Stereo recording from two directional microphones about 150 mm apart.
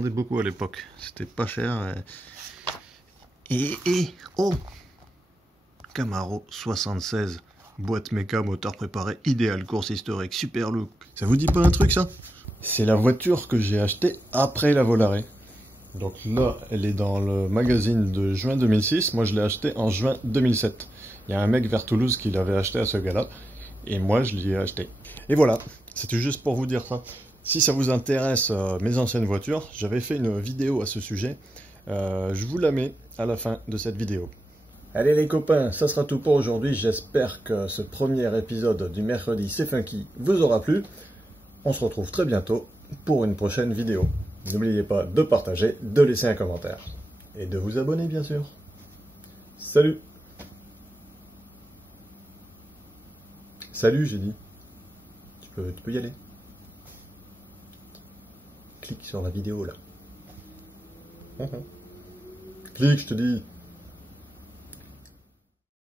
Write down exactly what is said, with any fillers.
On vendait beaucoup à l'époque, c'était pas cher. Et, et, oh Camaro soixante-seize, boîte méca, moteur préparé, idéal, course historique, super look. Ça vous dit pas un truc ça? C'est la voiture que j'ai achetée après la Volare. Donc là, elle est dans le magazine de juin deux mille six, moi je l'ai achetée en juin deux mille sept. Il y a un mec vers Toulouse qui l'avait acheté à ce gars-là, et moi je l'ai acheté. Et voilà, c'était juste pour vous dire ça. Si ça vous intéresse euh, mes anciennes voitures, j'avais fait une vidéo à ce sujet. Euh, je vous la mets à la fin de cette vidéo. Allez les copains, ça sera tout pour aujourd'hui. J'espère que ce premier épisode du mercredi c'est funky vous aura plu. On se retrouve très bientôt pour une prochaine vidéo. N'oubliez pas de partager, de laisser un commentaire. Et de vous abonner bien sûr. Salut! Salut j'ai dit. Tu peux, tu peux y aller. Clique sur la vidéo là. Clique, je te dis.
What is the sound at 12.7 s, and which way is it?
Speech, 10° left (ahead or behind).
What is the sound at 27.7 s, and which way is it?
Speech, 10° left (ahead or behind).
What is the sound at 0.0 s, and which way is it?
Speech, 20° right (ahead or behind).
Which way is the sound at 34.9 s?
10° right (ahead or behind).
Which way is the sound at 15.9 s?
10° right (ahead or behind).